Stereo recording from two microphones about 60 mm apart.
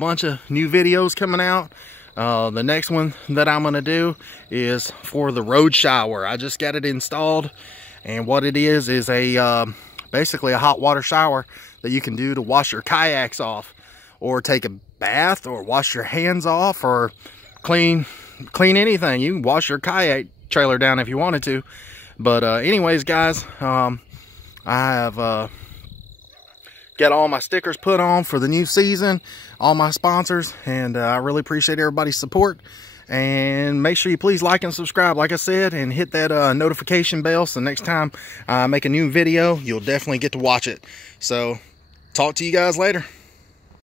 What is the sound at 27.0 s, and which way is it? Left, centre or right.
Speech, left.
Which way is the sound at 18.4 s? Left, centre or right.
Left.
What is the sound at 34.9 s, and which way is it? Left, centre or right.
Speech, left.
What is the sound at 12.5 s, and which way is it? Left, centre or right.
Speech, left.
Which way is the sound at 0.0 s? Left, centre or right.
Left.